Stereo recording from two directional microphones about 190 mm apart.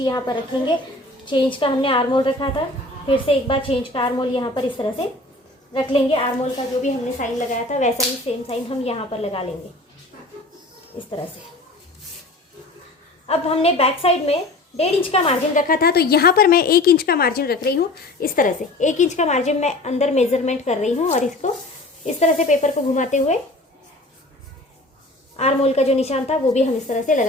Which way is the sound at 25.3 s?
35° left (ahead or behind).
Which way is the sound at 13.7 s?
30° left (ahead or behind).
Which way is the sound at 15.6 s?
50° left (ahead or behind).